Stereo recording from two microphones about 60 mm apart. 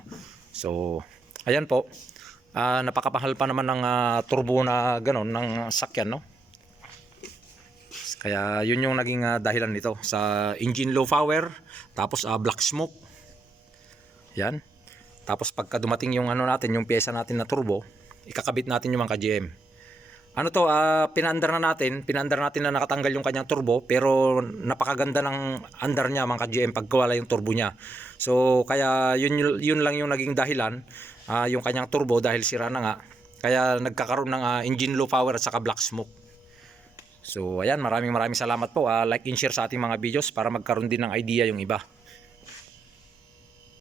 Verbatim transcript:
So ayan po, uh, napakapahal pa naman ng uh, turbo na gano'n ng sakyan, no? Kaya yun yung naging uh, dahilan nito sa engine low power, tapos uh, black smoke. Yan. Tapos pagka dumating yung ano natin, yung pyesa natin na turbo, ikakabit natin yung mga K G M. Ano to, uh, pinaandar na natin, pinaandar natin na nakatanggal yung kanyang turbo, pero napakaganda ng andar niya mga K G M pagkawala yung turbo niya. So kaya yun, yun lang yung naging dahilan, uh, yung kanyang turbo dahil sira na nga. Kaya nagkakaroon ng uh, engine low power at saka black smoke. So ayan, maraming maraming salamat po. Uh, like and share sa ating mga videos para magkaroon din ng idea yung iba.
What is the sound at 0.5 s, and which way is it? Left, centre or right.
Speech, centre.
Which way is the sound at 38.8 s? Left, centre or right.
Centre.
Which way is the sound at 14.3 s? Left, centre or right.
Left.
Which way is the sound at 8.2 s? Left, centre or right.
Left.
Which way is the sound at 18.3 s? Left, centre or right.
Centre.